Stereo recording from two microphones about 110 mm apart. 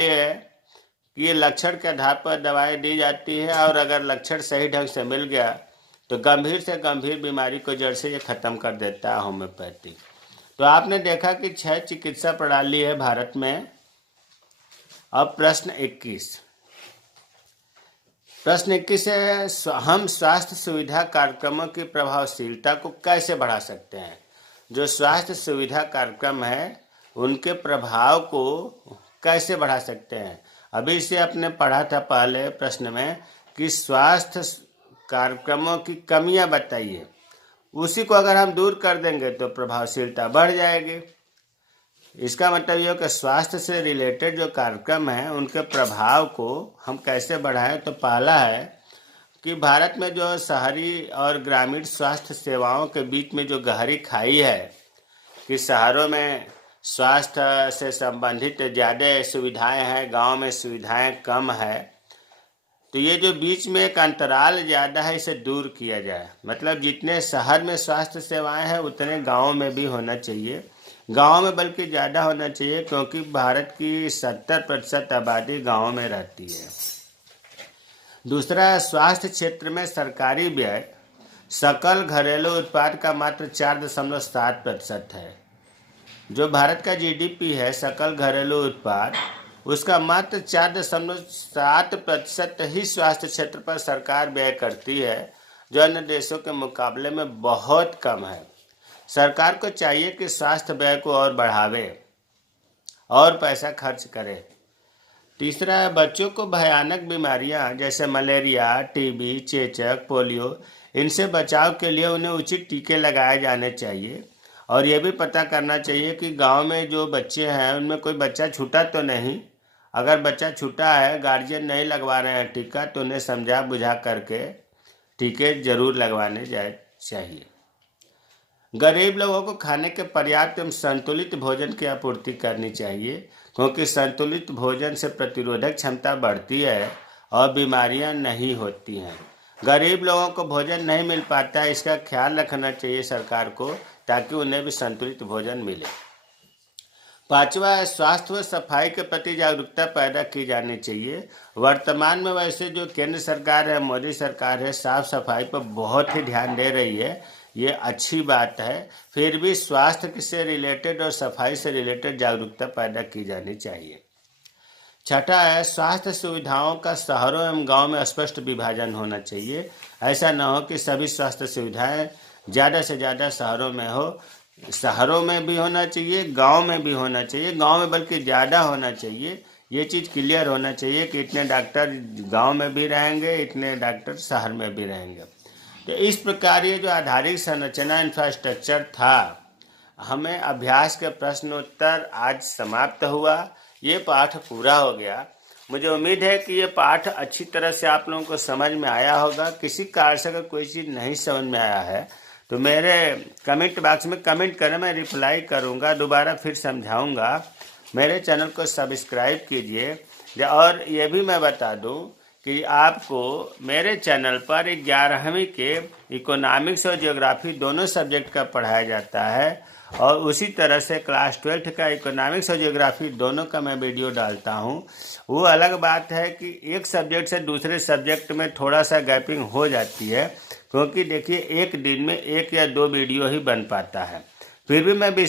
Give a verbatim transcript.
है कि ये लक्षण के आधार पर दवाई दी जाती है और अगर लक्षण सही ढंग से मिल गया तो गंभीर से गंभीर बीमारी को जड़ से ये ख़त्म कर देता है होम्योपैथी। तो आपने देखा कि छह चिकित्सा प्रणाली है भारत में। अब प्रश्न इक्कीस प्रश्न इक्कीस है, हम स्वास्थ्य सुविधा कार्यक्रमों की प्रभावशीलता को कैसे बढ़ा सकते हैं। जो स्वास्थ्य सुविधा कार्यक्रम है उनके प्रभाव को कैसे बढ़ा सकते हैं। अभी से आपने पढ़ा था पहले प्रश्न में कि स्वास्थ्य कार्यक्रमों की कमियां बताइए, उसी को अगर हम दूर कर देंगे तो प्रभावशीलता बढ़ जाएगी। इसका मतलब ये कि स्वास्थ्य से रिलेटेड जो कार्यक्रम हैं उनके प्रभाव को हम कैसे बढ़ाएं। तो पहला है कि भारत में जो शहरी और ग्रामीण स्वास्थ्य सेवाओं के बीच में जो गहरी खाई है कि शहरों में स्वास्थ्य से संबंधित ज़्यादा सुविधाएं हैं, गांव में सुविधाएं कम है, तो ये जो बीच में एक अंतराल ज़्यादा है इसे दूर किया जाए। मतलब जितने शहर में स्वास्थ्य सेवाएं हैं उतने गाँव में भी होना चाहिए, गांव में बल्कि ज़्यादा होना चाहिए, क्योंकि भारत की सत्तर प्रतिशत आबादी गाँव में रहती है। दूसरा, स्वास्थ्य क्षेत्र में सरकारी व्यय सकल घरेलू उत्पाद का मात्र चार दशमलव सात प्रतिशत है। जो भारत का जीडीपी है सकल घरेलू उत्पाद, उसका मात्र चार दशमलव सात प्रतिशत ही स्वास्थ्य क्षेत्र पर सरकार व्यय करती है, जो अन्य देशों के मुकाबले में बहुत कम है। सरकार को चाहिए कि स्वास्थ्य व्यय को और बढ़ावे और पैसा खर्च करे। तीसरा है, बच्चों को भयानक बीमारियां जैसे मलेरिया, टीबी, चेचक, पोलियो, इनसे बचाव के लिए उन्हें उचित टीके लगाए जाने चाहिए। और ये भी पता करना चाहिए कि गांव में जो बच्चे हैं उनमें कोई बच्चा छूटा तो नहीं। अगर बच्चा छूटा है, गार्जियन नहीं लगवा रहे हैं टीका, तो उन्हें समझा बुझा करके टीके जरूर लगवाने जाए चाहिए। गरीब लोगों को खाने के पर्याप्त एवं संतुलित भोजन की आपूर्ति करनी चाहिए, क्योंकि संतुलित भोजन से प्रतिरोधक क्षमता बढ़ती है और बीमारियां नहीं होती हैं। गरीब लोगों को भोजन नहीं मिल पाता है, इसका ख्याल रखना चाहिए सरकार को, ताकि उन्हें भी संतुलित भोजन मिले। पांचवा है, स्वास्थ्य व सफाई के प्रति जागरूकता पैदा की जानी चाहिए। वर्तमान में वैसे जो केंद्र सरकार है, मोदी सरकार है, साफ सफाई पर बहुत ही ध्यान दे रही है, ये अच्छी बात है। फिर भी स्वास्थ्य से रिलेटेड और सफाई से रिलेटेड जागरूकता पैदा की जानी चाहिए। छठा है, स्वास्थ्य सुविधाओं का शहरों एवं गांव में स्पष्ट विभाजन होना चाहिए। ऐसा न हो कि सभी स्वास्थ्य सुविधाएं ज़्यादा से ज़्यादा शहरों में हो। शहरों में भी होना चाहिए, गांव में भी होना चाहिए, गांव में बल्कि ज़्यादा होना चाहिए। ये चीज़ क्लियर होना चाहिए कि इतने डॉक्टर गांव में भी रहेंगे, इतने डॉक्टर शहर में भी रहेंगे। तो इस प्रकार ये जो आधारिक संरचना इंफ्रास्ट्रक्चर था, हमें अभ्यास के प्रश्न उत्तर आज समाप्त हुआ। ये पाठ पूरा हो गया। मुझे उम्मीद है कि ये पाठ अच्छी तरह से आप लोगों को समझ में आया होगा। किसी कारण से अगर कोई चीज़ नहीं समझ में आया है तो मेरे कमेंट बॉक्स में कमेंट करें, मैं रिप्लाई करूँगा, दोबारा फिर समझाऊँगा। मेरे चैनल को सब्सक्राइब कीजिए। और ये भी मैं बता दूँ कि आपको मेरे चैनल पर ग्यारहवीं के इकोनॉमिक्स और ज्योग्राफी दोनों सब्जेक्ट का पढ़ाया जाता है, और उसी तरह से क्लास ट्वेल्थ का इकोनॉमिक्स और ज्योग्राफी दोनों का मैं वीडियो डालता हूं। वो अलग बात है कि एक सब्जेक्ट से दूसरे सब्जेक्ट में थोड़ा सा गैपिंग हो जाती है, क्योंकि देखिए एक दिन में एक या दो वीडियो ही बन पाता है। फिर भी मैं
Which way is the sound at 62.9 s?
40° left (ahead or behind).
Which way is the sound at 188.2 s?
35° left (ahead or behind).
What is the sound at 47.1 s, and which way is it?
Speech, 30° left (ahead or behind).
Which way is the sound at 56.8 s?
40° left (ahead or behind).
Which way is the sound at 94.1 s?
35° left (ahead or behind).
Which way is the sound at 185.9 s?
45° left (ahead or behind).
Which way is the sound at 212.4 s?
30° left (ahead or behind).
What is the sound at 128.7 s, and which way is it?
Speech, 40° left (ahead or behind).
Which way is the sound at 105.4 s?
45° left (ahead or behind).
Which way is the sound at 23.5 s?
35° left (ahead or behind).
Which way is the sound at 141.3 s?
35° left (ahead or behind).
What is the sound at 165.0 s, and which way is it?
Speech, 40° left (ahead or behind).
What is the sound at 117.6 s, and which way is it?
Speech, 35° left (ahead or behind).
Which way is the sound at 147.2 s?
40° left (ahead or behind).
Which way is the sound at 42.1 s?
35° left (ahead or behind).